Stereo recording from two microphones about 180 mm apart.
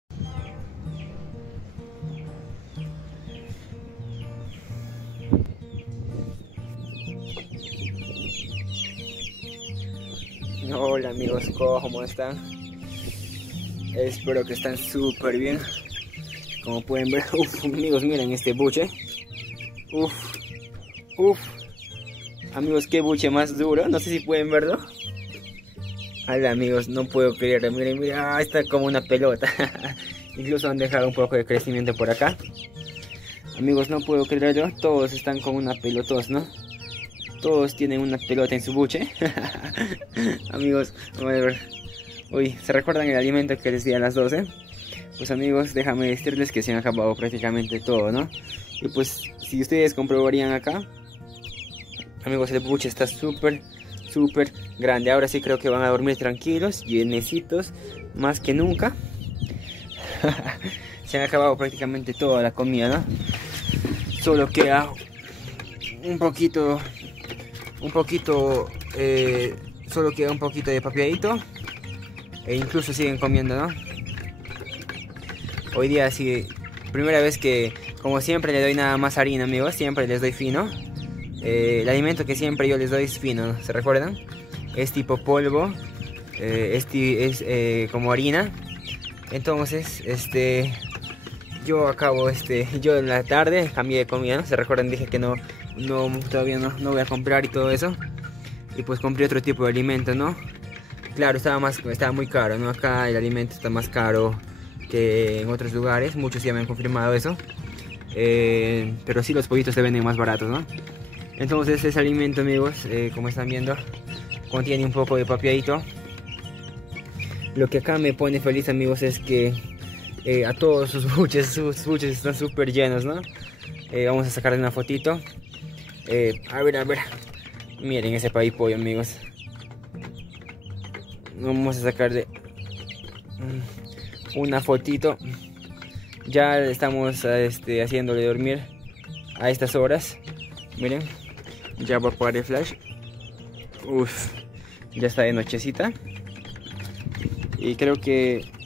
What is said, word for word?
Hola amigos, ¿cómo están? Espero que estén súper bien. Como pueden ver, uff, amigos, miren este buche. Uff, uff. Amigos, qué buche más duro. No sé si pueden verlo. Ay, amigos, no puedo creerlo. Miren, miren, ah, está como una pelota. Incluso han dejado un poco de crecimiento por acá. Amigos, no puedo creerlo. Todos están con una pelotos, ¿no? Todos tienen una pelota en su buche. Amigos, vamos a ver. Uy, ¿se recuerdan el alimento que les di a las doce? Pues amigos, déjame decirles que se han acabado prácticamente todo, ¿no? Y pues, si ustedes comprobarían acá, amigos, el buche está súper, súper grande. Ahora sí creo que van a dormir tranquilos, llenecitos, más que nunca. Se han acabado prácticamente toda la comida, ¿no? Solo queda un poquito... Un poquito, eh, solo queda un poquito de papiadito. E incluso siguen comiendo, ¿no? Hoy día sí, primera vez que, como siempre, le doy nada más harina, amigos. Siempre les doy fino. eh, El alimento que siempre yo les doy es fino, ¿se recuerdan? Es tipo polvo. eh, Es, es eh, como harina. Entonces, este... Yo acabo, este... Yo en la tarde cambié de comida, ¿no? ¿Se recuerdan? Dije que no... No, todavía no, no voy a comprar y todo eso. Y pues compré otro tipo de alimento, ¿no? Claro, estaba, más, estaba muy caro, ¿no? Acá el alimento está más caro que en otros lugares. Muchos ya me han confirmado eso. eh, Pero sí, los pollitos se venden más baratos, ¿no? Entonces ese alimento, amigos, eh, como están viendo, contiene un poco de papiadito. Lo que acá me pone feliz, amigos, es que eh, a todos sus buches, sus buches están súper llenos, ¿no? Eh, vamos a sacarle una fotito. Eh, a ver, a ver. Miren ese país pollo, amigos. Vamos a sacarle una fotito. Ya estamos este, haciéndole dormir a estas horas. Miren, ya va a apagar el flash. Uf, ya está de nochecita. Y creo que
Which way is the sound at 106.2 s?
5° right (ahead or behind).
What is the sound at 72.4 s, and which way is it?
Speech, centre (ahead or behind).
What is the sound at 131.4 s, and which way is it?
Speech, centre (ahead or behind).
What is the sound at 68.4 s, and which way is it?
Speech, 10° right (ahead or behind).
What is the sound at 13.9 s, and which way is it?
Speech, centre (ahead or behind).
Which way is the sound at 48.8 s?
Centre (ahead or behind).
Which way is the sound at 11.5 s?
20° right (ahead or behind).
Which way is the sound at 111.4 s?
5° left (ahead or behind).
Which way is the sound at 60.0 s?
5° right (ahead or behind).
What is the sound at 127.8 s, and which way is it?
Speech, centre (ahead or behind).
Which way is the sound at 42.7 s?
Centre (ahead or behind).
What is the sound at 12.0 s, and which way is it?
Speech, 5° right (ahead or behind).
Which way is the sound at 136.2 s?
Centre (ahead or behind).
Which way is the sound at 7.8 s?
15° right (ahead or behind).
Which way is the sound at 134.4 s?
Centre (ahead or behind).